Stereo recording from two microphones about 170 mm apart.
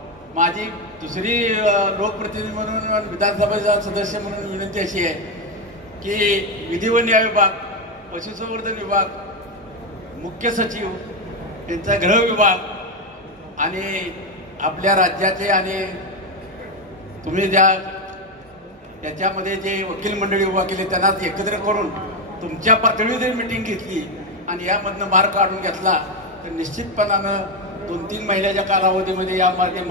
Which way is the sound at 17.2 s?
45° right (ahead or behind).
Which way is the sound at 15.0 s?
50° right (ahead or behind).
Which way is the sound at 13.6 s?
50° right (ahead or behind).